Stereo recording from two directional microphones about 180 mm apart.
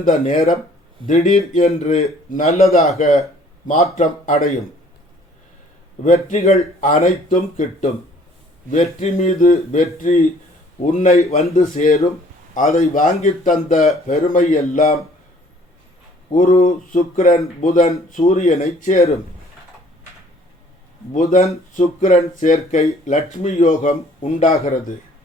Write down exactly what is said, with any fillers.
இந்த நேரம் திடீர் என்று நல்லதாக மாற்றம் அடையும். வெற்றிகள் அனைத்தும் கிட்டும். வெற்றி மீது வெற்றி உன்னை வந்து சேரும். அதை வாங்கி தந்த பெருமை எல்லாம் குரு, சுக்கிரன், புதன், சூரியனை சேரும். புதன் சுக்கிரன் சேர்க்கை லட்சுமி யோகம் உண்டாகிறது.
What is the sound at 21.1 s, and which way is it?
A man's voice, 40° left (ahead or behind).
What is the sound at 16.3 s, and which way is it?
Speech, 45° left (ahead or behind).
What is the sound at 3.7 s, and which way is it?
Speech, 45° left (ahead or behind).